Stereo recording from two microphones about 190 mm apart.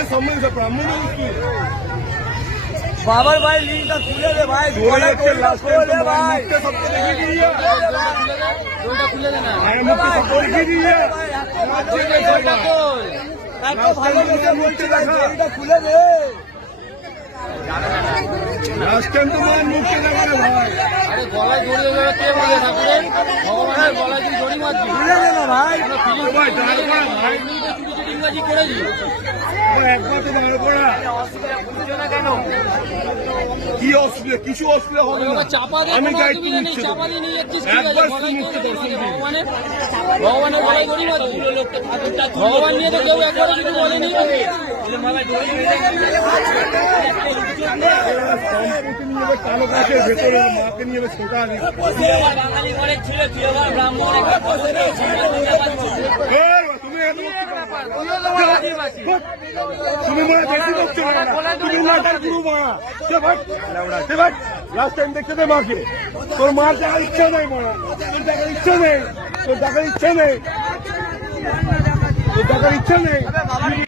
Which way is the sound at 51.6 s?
35° left (ahead or behind).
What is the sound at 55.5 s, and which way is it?
Chatter, 35° left (ahead or behind).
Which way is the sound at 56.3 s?
45° right (ahead or behind).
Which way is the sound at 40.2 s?
30° right (ahead or behind).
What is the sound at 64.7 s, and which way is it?
Speech, 20° left (ahead or behind).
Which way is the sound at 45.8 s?
55° left (ahead or behind).